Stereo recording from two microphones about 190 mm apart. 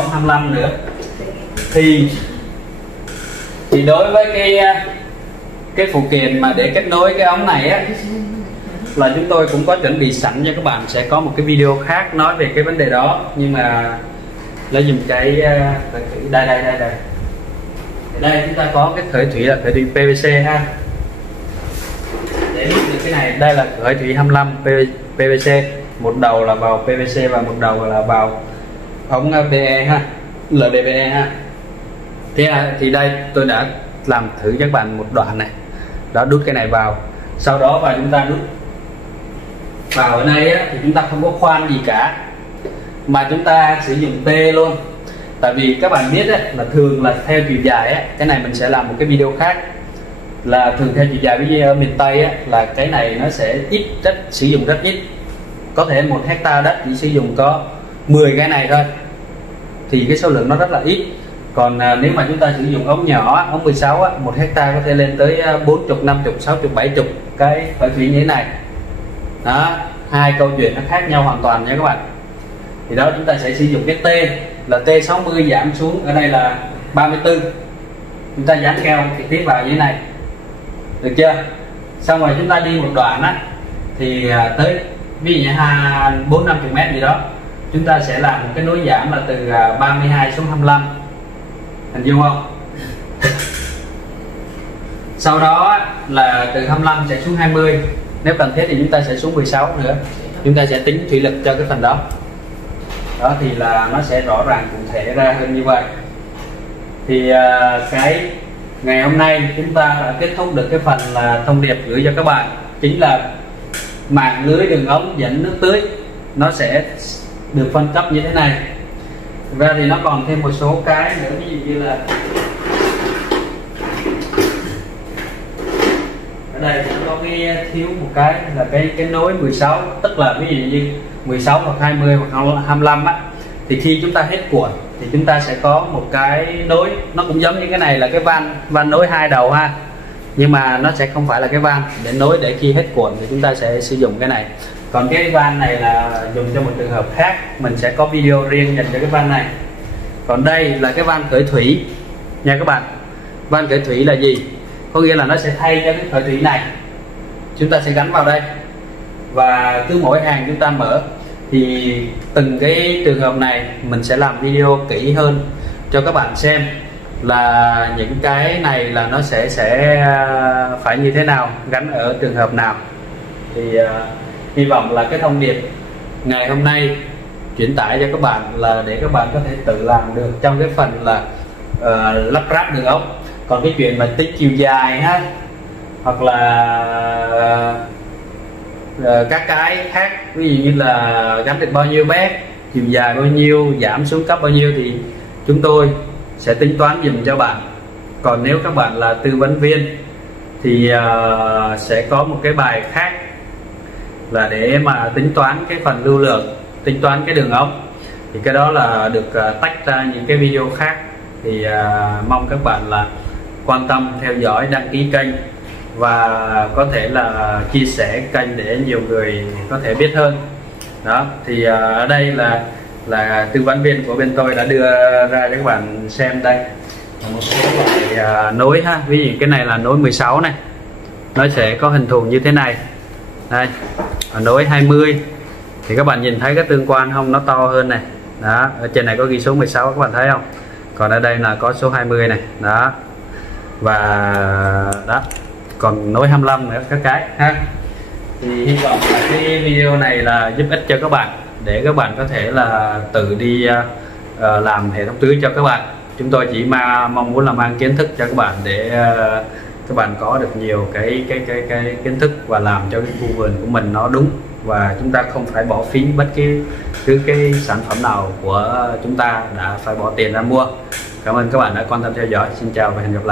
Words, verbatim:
hai mươi lăm nữa. Thì thì đối với cái cái phụ kiện mà để kết nối cái ống này á, là chúng tôi cũng có chuẩn bị sẵn cho các bạn, sẽ có một cái video khác nói về cái vấn đề đó. Nhưng mà lấy dùng cái đây đây đây đây đây chúng ta có cái khởi thủy là khởi thủy pê vê xê ha, để nút được cái này. Đây là khởi thủy hai mươi lăm pê vê xê, một đầu là vào pê vê xê và một đầu là vào ống bê e ha, lờ đê bê e ha. Thế thì đây tôi đã làm thử cho các bạn một đoạn này, đó, đút cái này vào, sau đó và chúng ta đút vào ở đây á, thì chúng ta không có khoan gì cả mà chúng ta sử dụng P luôn. Tại vì các bạn biết ấy, là thường là theo chiều dài ấy, cái này mình sẽ làm một cái video khác, là thường theo chiều dài, ví dụ ở miền Tây ấy, là cái này nó sẽ ít, rất sử dụng rất ít, có thể một hecta đất chỉ sử dụng có mười cái này thôi, thì cái số lượng nó rất là ít. Còn à, nếu mà chúng ta sử dụng ống nhỏ, ống mười sáu á, một hecta có thể lên tới bốn mươi, năm mươi, sáu mươi, bảy mươi cái khởi thủy như thế này. Đó, hai câu chuyện nó khác nhau hoàn toàn nha các bạn. Thì đó, chúng ta sẽ sử dụng cái T là T sáu mươi giảm xuống ở đây là ba mươi tư, chúng ta dán keo trực tiếp vào như thế này, được chưa? Xong rồi chúng ta đi một đoạn á, thì à, tới ví dụ như bốn năm mươi mét gì đó, chúng ta sẽ làm một cái nối giảm là từ à, ba mươi hai xuống hai mươi lăm, hình dung không? Sau đó là từ hai mươi lăm sẽ xuống hai mươi, nếu cần thiết thì chúng ta sẽ xuống mười sáu nữa, chúng ta sẽ tính thủy lực cho cái phần đó. Đó thì là nó sẽ rõ ràng cụ thể ra hơn như vậy. Thì uh, cái ngày hôm nay chúng ta đã kết thúc được cái phần là thông điệp gửi cho các bạn, chính là mạng lưới đường ống dẫn nước tưới nó sẽ được phân cấp như thế này. Và thì nó còn thêm một số cái nữa, ví dụ như là ở đây nó có cái thiếu một cái là cái cái nối mười sáu, tức là ví dụ như mười sáu hoặc hai mươi hoặc hai mươi lăm á, thì khi chúng ta hết cuộn thì chúng ta sẽ có một cái nối, nó cũng giống như cái này là cái van van nối hai đầu ha, nhưng mà nó sẽ không phải là cái van để nối, để khi hết cuộn thì chúng ta sẽ sử dụng cái này. Còn cái van này là dùng cho một trường hợp khác, mình sẽ có video riêng dành cho cái van này. Còn đây là cái van khởi thủy nha các bạn. Van khởi thủy là gì? Có nghĩa là nó sẽ thay cho cái khởi thủy này, chúng ta sẽ gắn vào đây và cứ mỗi hàng chúng ta mở. Thì từng cái trường hợp này mình sẽ làm video kỹ hơn cho các bạn xem là những cái này là nó sẽ sẽ phải như thế nào, gắn ở trường hợp nào. Thì uh, hy vọng là cái thông điệp ngày hôm nay chuyển tải cho các bạn là để các bạn có thể tự làm được trong cái phần là uh, lắp ráp đường ống. Còn cái chuyện mà tính chiều dài ha, hoặc là uh, các cái khác, ví dụ như là gắn được bao nhiêu mét, chiều dài bao nhiêu, giảm xuống cấp bao nhiêu, thì chúng tôi sẽ tính toán dùm cho bạn. Còn nếu các bạn là tư vấn viên thì uh, sẽ có một cái bài khác là để mà tính toán cái phần lưu lượng, tính toán cái đường ống. Thì cái đó là được uh, tách ra những cái video khác. Thì uh, mong các bạn là quan tâm theo dõi, đăng ký kênh và có thể là chia sẻ kênh để nhiều người có thể biết hơn. Đó thì uh, ở đây là là tư vấn viên của bên tôi đã đưa ra cho các bạn xem. Đây một số loại uh, nối ha, ví dụ cái này là nối mười sáu này, nó sẽ có hình thù như thế này. Đây, nối hai mươi thì các bạn nhìn thấy cái tương quan không, nó to hơn này. Đó, ở trên này có ghi số mười sáu các bạn thấy không, còn ở đây là có số hai mươi này. Đó, và đó, còn nối hai mươi lăm nữa các cái ha. Thì hy vọng là cái video này là giúp ích cho các bạn, để các bạn có thể là tự đi uh, làm hệ thống tưới cho các bạn. Chúng tôi chỉ mà mong muốn là mang kiến thức cho các bạn để uh, các bạn có được nhiều cái cái cái cái kiến thức và làm cho cái khu vườn của mình nó đúng, và chúng ta không phải bỏ phí bất cứ cứ cái sản phẩm nào của chúng ta đã phải bỏ tiền ra mua. Cảm ơn các bạn đã quan tâm theo dõi. Xin chào và hẹn gặp lại.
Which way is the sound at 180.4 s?
20° right (ahead or behind).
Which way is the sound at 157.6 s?
20° right (ahead or behind).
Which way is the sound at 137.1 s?
15° right (ahead or behind).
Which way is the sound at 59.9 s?
20° right (ahead or behind).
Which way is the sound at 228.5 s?
10° right (ahead or behind).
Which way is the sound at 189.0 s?
15° right (ahead or behind).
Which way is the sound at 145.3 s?
5° right (ahead or behind).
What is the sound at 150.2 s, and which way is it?
A man's voice, 15° right (ahead or behind).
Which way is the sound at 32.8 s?
20° right (ahead or behind).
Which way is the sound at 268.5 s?
Centre (ahead or behind).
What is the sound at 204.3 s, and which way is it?
A man's voice, 10° right (ahead or behind).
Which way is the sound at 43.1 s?
20° right (ahead or behind).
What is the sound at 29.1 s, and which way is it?
A man's voice, 20° right (ahead or behind).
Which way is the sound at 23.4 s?
10° left (ahead or behind).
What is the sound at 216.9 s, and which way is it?
A man's voice, 10° right (ahead or behind).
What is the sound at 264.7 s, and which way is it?
A man's voice, centre (ahead or behind).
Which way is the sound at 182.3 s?
15° right (ahead or behind).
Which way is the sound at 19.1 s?
Centre (ahead or behind).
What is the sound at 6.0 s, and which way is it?
Speech, 20° right (ahead or behind).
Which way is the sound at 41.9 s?
20° right (ahead or behind).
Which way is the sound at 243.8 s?
10° right (ahead or behind).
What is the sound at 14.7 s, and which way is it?
Speech, 30° right (ahead or behind).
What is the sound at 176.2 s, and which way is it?
Speech, 25° right (ahead or behind).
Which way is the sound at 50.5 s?
15° right (ahead or behind).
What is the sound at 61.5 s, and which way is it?
Speech, 15° right (ahead or behind).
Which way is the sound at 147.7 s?
10° right (ahead or behind).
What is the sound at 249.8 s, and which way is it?
Speech, 15° left (ahead or behind).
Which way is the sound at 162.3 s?
20° right (ahead or behind).